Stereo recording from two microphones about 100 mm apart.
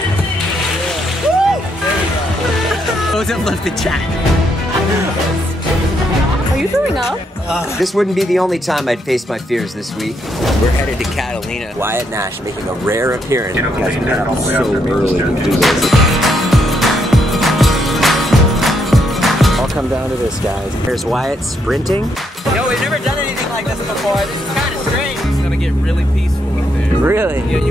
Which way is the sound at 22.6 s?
Centre (ahead or behind).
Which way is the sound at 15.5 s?
Centre (ahead or behind).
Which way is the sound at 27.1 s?
25° right (ahead or behind).